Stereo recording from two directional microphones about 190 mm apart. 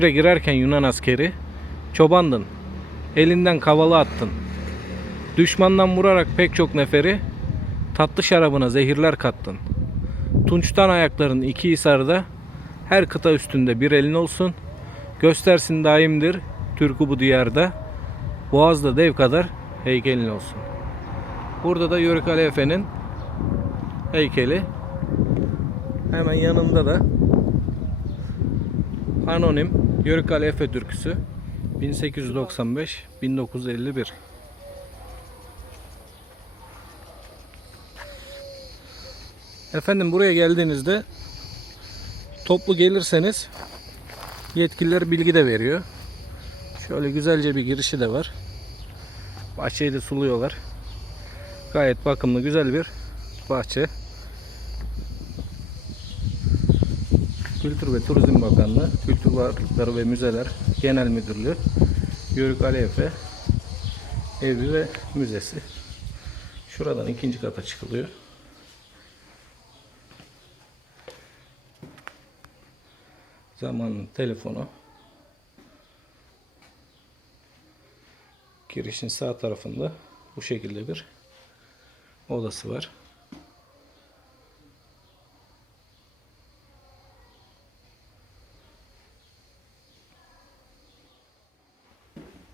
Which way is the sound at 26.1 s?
15° right (ahead or behind).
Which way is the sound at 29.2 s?
10° right (ahead or behind).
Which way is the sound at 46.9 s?
15° right (ahead or behind).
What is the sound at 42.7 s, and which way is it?
Speech, 25° right (ahead or behind).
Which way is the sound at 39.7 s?
15° right (ahead or behind).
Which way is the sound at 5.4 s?
5° right (ahead or behind).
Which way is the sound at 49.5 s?
10° right (ahead or behind).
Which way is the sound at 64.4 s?
15° right (ahead or behind).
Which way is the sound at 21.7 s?
10° right (ahead or behind).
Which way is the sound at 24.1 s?
10° right (ahead or behind).